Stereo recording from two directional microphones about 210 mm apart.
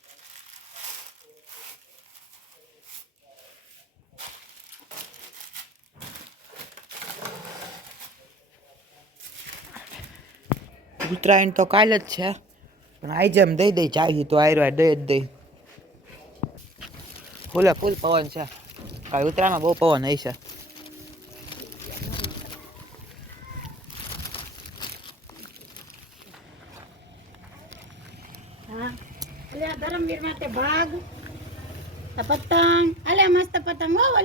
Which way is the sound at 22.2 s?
25° left (ahead or behind).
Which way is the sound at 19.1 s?
35° right (ahead or behind).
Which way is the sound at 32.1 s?
60° right (ahead or behind).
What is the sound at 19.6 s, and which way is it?
Speech, 25° right (ahead or behind).